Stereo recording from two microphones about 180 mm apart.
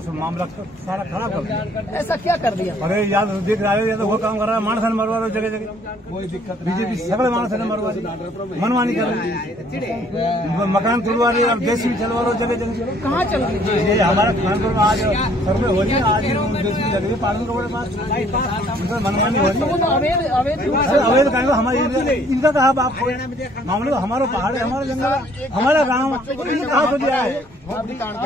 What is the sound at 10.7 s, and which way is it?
A man's voice, 20° right (ahead or behind).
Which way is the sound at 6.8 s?
15° right (ahead or behind).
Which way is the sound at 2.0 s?
15° left (ahead or behind).